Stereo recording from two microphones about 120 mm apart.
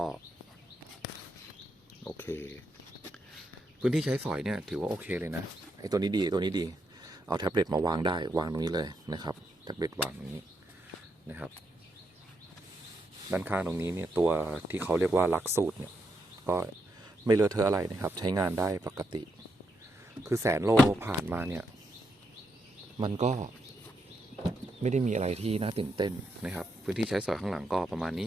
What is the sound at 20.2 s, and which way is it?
Speech, 25° right (ahead or behind).